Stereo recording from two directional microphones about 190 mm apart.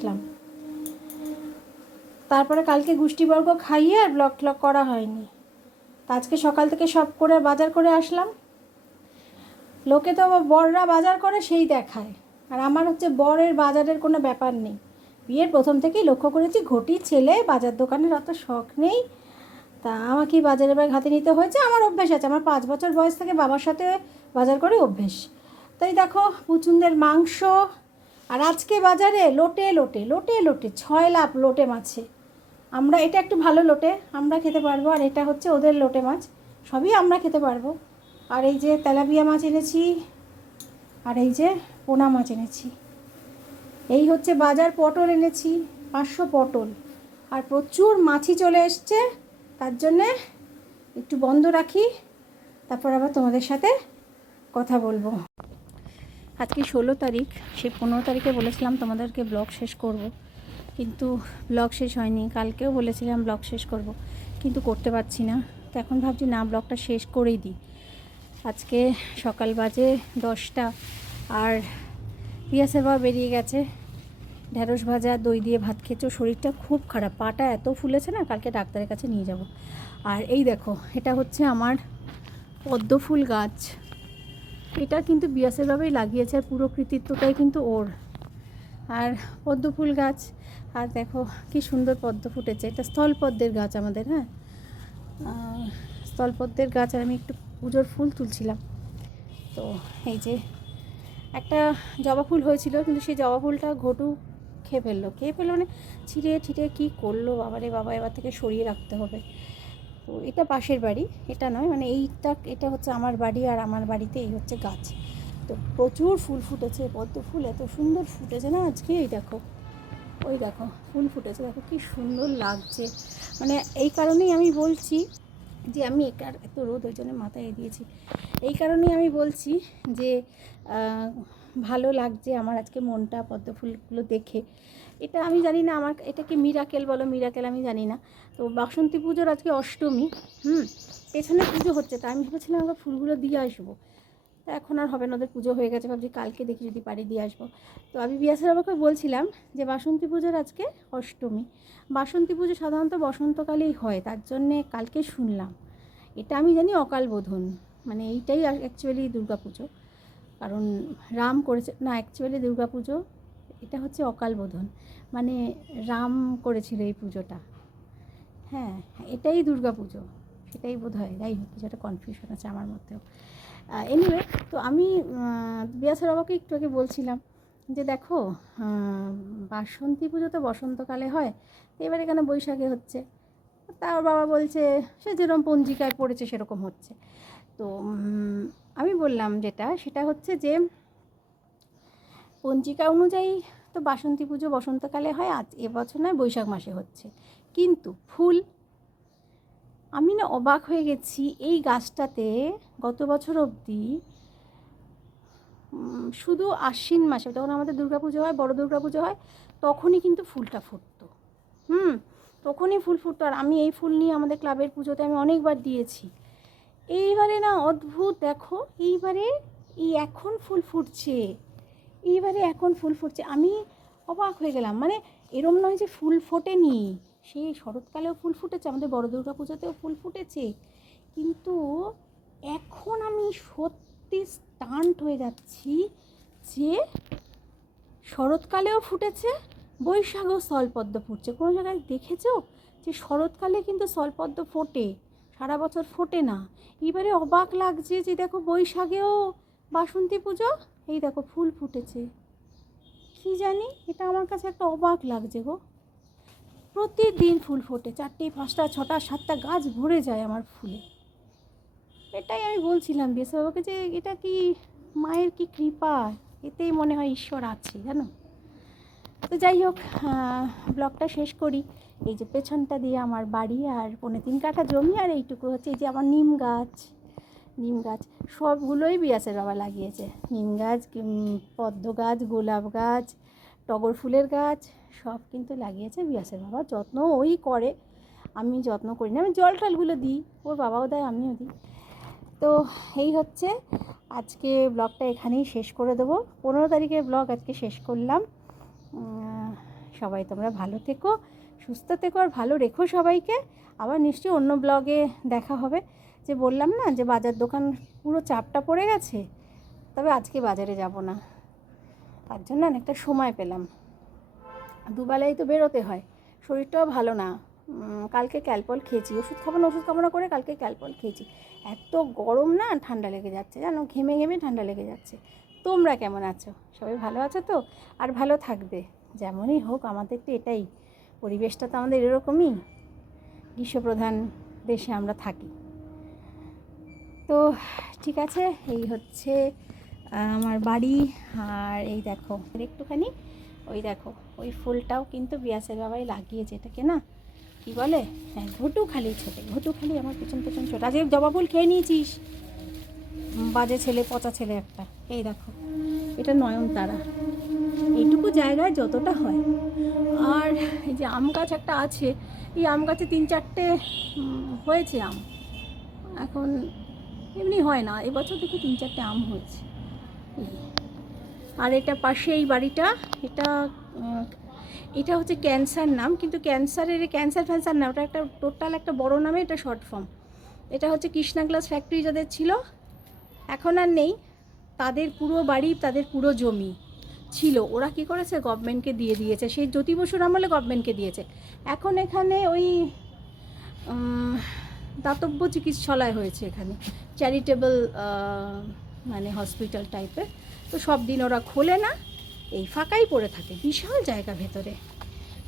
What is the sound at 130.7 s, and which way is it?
A woman's voice, 5° left (ahead or behind).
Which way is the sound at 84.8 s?
5° right (ahead or behind).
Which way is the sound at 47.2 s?
5° left (ahead or behind).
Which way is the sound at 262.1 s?
10° left (ahead or behind).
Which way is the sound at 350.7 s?
5° left (ahead or behind).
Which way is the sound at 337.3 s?
10° left (ahead or behind).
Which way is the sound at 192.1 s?
5° left (ahead or behind).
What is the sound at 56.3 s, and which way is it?
A woman's voice, centre (ahead or behind).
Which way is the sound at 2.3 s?
Centre (ahead or behind).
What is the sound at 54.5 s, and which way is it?
A woman's voice, 5° left (ahead or behind).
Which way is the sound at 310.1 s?
5° left (ahead or behind).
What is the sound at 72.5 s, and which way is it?
A woman's voice, 5° left (ahead or behind).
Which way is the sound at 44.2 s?
15° left (ahead or behind).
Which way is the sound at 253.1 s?
5° left (ahead or behind).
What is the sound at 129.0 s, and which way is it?
A woman's voice, 45° left (ahead or behind).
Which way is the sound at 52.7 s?
10° left (ahead or behind).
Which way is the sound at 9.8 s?
Centre (ahead or behind).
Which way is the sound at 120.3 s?
20° right (ahead or behind).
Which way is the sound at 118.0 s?
20° left (ahead or behind).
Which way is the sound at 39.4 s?
15° right (ahead or behind).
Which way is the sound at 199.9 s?
5° left (ahead or behind).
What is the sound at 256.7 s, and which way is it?
Speech, 5° left (ahead or behind).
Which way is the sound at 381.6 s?
5° right (ahead or behind).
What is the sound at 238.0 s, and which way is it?
A woman's voice, 5° left (ahead or behind).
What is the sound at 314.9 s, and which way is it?
A woman's voice, 10° left (ahead or behind).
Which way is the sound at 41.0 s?
5° right (ahead or behind).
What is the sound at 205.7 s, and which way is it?
Speech, 5° left (ahead or behind).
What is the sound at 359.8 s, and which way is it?
Mantra, 10° left (ahead or behind).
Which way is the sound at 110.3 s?
5° left (ahead or behind).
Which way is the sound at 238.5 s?
5° left (ahead or behind).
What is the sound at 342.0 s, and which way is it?
A woman's voice, 25° left (ahead or behind).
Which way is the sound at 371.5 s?
10° right (ahead or behind).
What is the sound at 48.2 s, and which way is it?
A woman's voice, 5° right (ahead or behind).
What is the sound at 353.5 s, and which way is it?
A woman's voice, 10° left (ahead or behind).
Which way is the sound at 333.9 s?
10° left (ahead or behind).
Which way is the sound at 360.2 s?
Centre (ahead or behind).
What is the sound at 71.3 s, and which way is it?
A woman's voice, 15° left (ahead or behind).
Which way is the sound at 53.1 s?
5° right (ahead or behind).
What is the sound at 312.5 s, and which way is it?
Speech, 10° left (ahead or behind).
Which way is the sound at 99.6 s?
10° left (ahead or behind).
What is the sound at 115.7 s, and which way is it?
A woman's voice, 20° left (ahead or behind).